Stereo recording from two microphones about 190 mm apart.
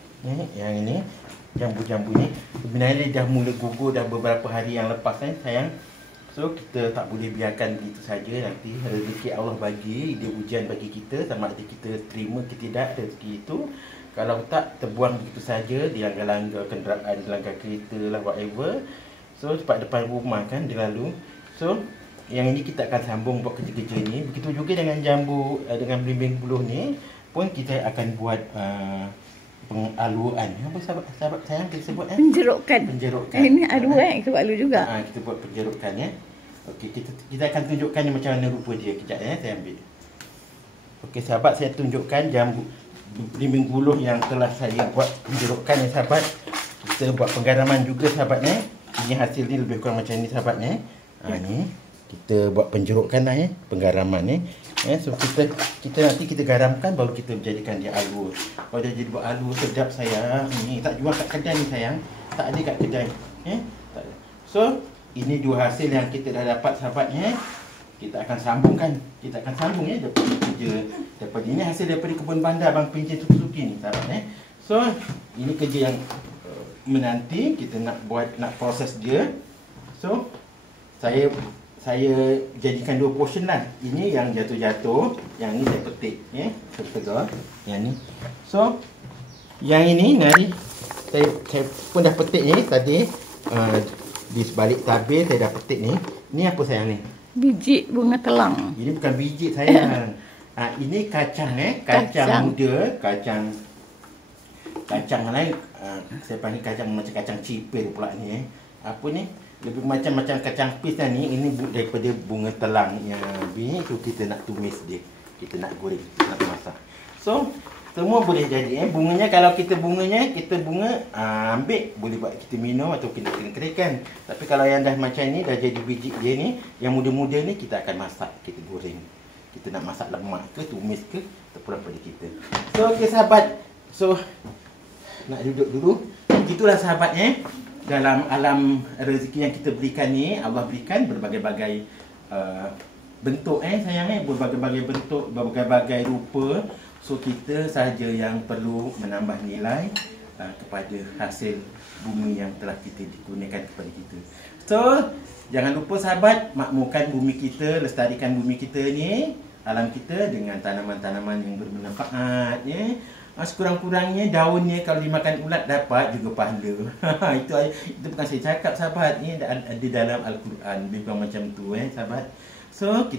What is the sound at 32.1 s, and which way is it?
A woman's voice, 15° right (ahead or behind).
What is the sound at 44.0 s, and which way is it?
Speech, centre (ahead or behind).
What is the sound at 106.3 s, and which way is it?
Speech, 15° right (ahead or behind).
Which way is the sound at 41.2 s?
10° right (ahead or behind).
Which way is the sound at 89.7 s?
35° right (ahead or behind).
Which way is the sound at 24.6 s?
5° right (ahead or behind).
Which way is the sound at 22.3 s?
10° right (ahead or behind).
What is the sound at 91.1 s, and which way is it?
Speech, 25° right (ahead or behind).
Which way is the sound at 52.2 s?
25° right (ahead or behind).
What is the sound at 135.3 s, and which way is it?
Speech, 20° right (ahead or behind).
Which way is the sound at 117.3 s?
10° right (ahead or behind).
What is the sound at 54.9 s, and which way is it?
Speech, 30° right (ahead or behind).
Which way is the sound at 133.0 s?
15° right (ahead or behind).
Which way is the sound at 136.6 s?
15° right (ahead or behind).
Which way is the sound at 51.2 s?
10° right (ahead or behind).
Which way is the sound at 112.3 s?
15° right (ahead or behind).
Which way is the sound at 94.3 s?
20° right (ahead or behind).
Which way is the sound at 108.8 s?
15° right (ahead or behind).